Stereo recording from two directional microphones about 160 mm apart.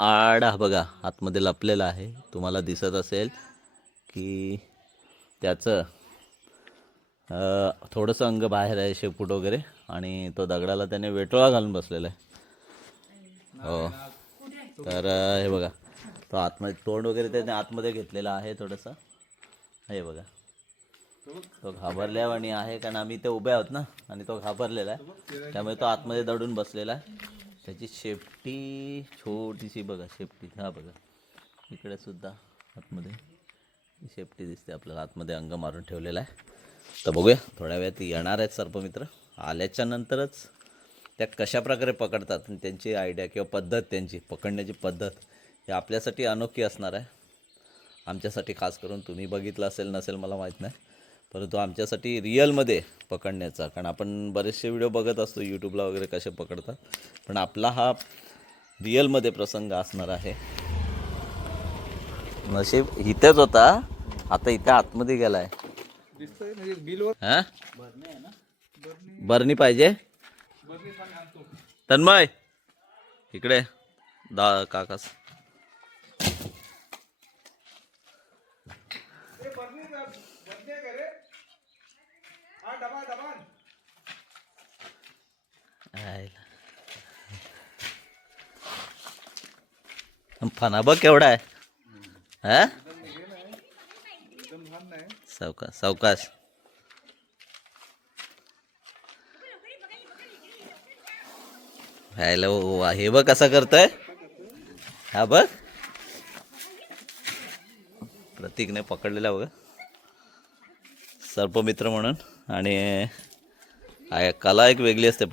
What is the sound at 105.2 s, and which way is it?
Speech, 10° left (ahead or behind).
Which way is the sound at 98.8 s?
50° right (ahead or behind).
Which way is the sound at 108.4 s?
5° left (ahead or behind).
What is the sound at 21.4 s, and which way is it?
Speech, 10° right (ahead or behind).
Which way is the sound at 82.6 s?
90° right.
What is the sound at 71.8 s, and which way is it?
Speech, 10° right (ahead or behind).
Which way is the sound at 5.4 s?
10° right (ahead or behind).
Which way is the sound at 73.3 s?
5° right (ahead or behind).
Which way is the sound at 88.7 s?
15° right (ahead or behind).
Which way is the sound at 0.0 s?
5° right (ahead or behind).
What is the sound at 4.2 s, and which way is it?
Speech, 30° right (ahead or behind).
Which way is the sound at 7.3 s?
15° right (ahead or behind).